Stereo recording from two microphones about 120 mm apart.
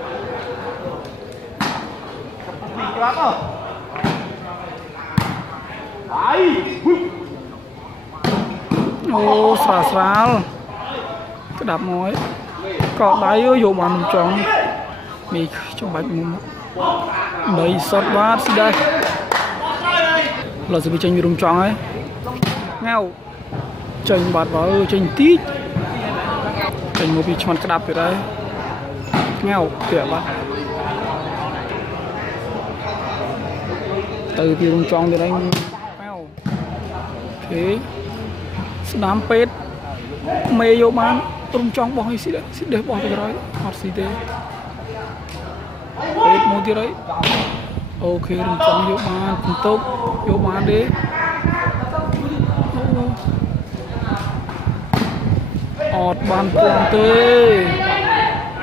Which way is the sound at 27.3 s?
5° right (ahead or behind).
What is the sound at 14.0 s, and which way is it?
Speech, 10° left (ahead or behind).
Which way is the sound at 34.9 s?
30° left (ahead or behind).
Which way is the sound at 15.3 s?
5° right (ahead or behind).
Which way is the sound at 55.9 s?
5° right (ahead or behind).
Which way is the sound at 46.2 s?
5° right (ahead or behind).